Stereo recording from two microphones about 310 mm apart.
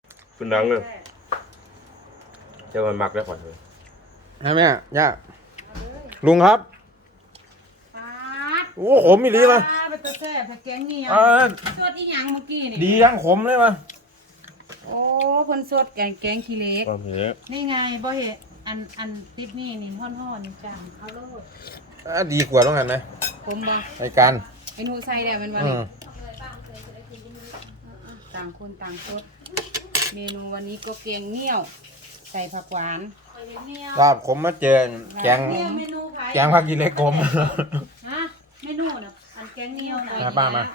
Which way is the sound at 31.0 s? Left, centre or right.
Right.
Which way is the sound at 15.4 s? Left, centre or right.
Right.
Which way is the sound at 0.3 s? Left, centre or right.
Centre.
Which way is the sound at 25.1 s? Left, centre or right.
Right.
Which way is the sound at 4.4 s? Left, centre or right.
Centre.